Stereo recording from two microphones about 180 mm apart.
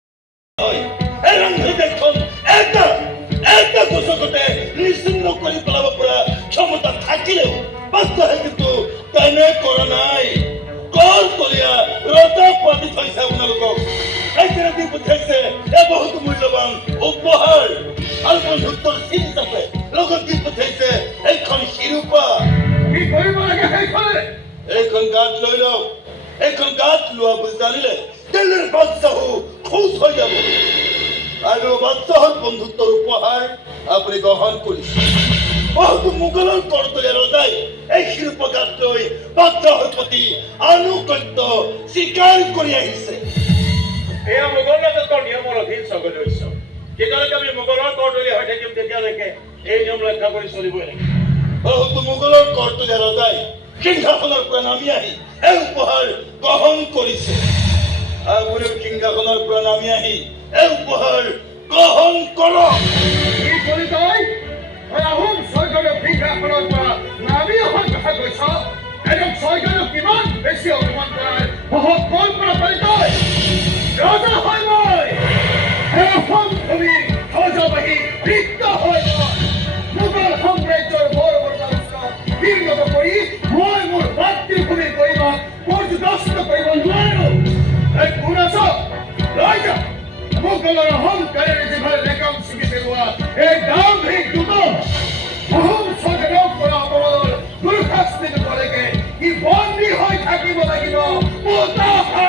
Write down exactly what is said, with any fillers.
দেখুন একটা একটা দোষকতে নিশ্চিন্ন করে পেলাব পুরা ক্ষমতা থাকিলেও বাস্তবে কিন্তু তেনে কৰা নাই কল কলিয়া ৰতা পাতি থৈছে আপোনালোকক সেইকাৰণে দি পঠাইছে এই বহুত মূল্যৱান উপহাৰ আৰু বন্ধুত্বৰ চিন্তাতে লগত দি পঠাইছে এইখন শিৰোপা কি কৰিব লাগে সেইখন এইখন গাত লৈ লওক এইখন গাত লোৱা বুজি জানিলে দিল্লীৰ বাদশাহো খুশ হৈ যাব আৰু বাদশাহৰ বন্ধুত্বৰ উপহাৰ আপুনি গ্ৰহণ কৰিছে বহুতো মোগলৰ কৰতলীয়া ৰজাই এই শিৰোপা গাত লৈ বাদশাহৰ প্ৰতি আনুগত্য স্বীকাৰ কৰি আহিছে এয়া মোগল ৰাজত্বৰ নিয়মৰ অধীন স্বগত হৈছে যেতিয়ালৈকে আমি মোগলৰ কৰতলীয়া হৈ থাকিম তেতিয়ালৈকে এই নিয়ম ৰক্ষা কৰি চলিবই লাগিব বহুতো মোগলৰ কৰতলীয়া ৰজাই সিংহাসনৰ পৰা নামি আহি এই উপহাৰ গ্ৰহণ কৰিছে আপুনি সিংহাসনৰ পৰা নামি আহি এই উপহাৰ গ্ৰহণ কৰক কি কৰি তই আহোম স্বৰ্গদেৱ সিংহাসনৰ পৰা নামি অহাৰ কথা কৈছ এজন স্বৰ্গদেৱ কিমান বেছি অপমান কৰাৰ বহুত কল্পনা কৰি তই ৰজা হয় মই অসম ভূমি সজাবাহী বৃত্ত হয় মই মোগল সাম্ৰাজ্যৰ বৰবৰ্তা বিৰত কৰি মই মোৰ মাতৃভূমিৰ পৰিমাণ পৰ্যদস্ত কৰিব নোৱাৰো এই গুণাচ লৈ যা মোগলৰ অহংকাৰেৰে যিভাৱে লেকাম ছিগি পেলোৱা এই দাম্ভিক দূত আহোম স্বৰ্গদেৱ পৰা অপৰাধৰ দুৰ্শাস্তি নোপোৱালৈকে ই বন্দী হৈ থাকিব লাগিব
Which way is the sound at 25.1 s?
35° right (ahead or behind).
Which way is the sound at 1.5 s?
35° right (ahead or behind).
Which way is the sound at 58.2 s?
35° right (ahead or behind).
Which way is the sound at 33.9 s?
35° right (ahead or behind).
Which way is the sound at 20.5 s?
35° right (ahead or behind).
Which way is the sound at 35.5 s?
35° right (ahead or behind).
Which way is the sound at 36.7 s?
35° right (ahead or behind).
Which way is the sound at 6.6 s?
35° right (ahead or behind).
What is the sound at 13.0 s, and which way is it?
Speech, 35° right (ahead or behind).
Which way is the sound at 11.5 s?
35° right (ahead or behind).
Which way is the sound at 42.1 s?
35° right (ahead or behind).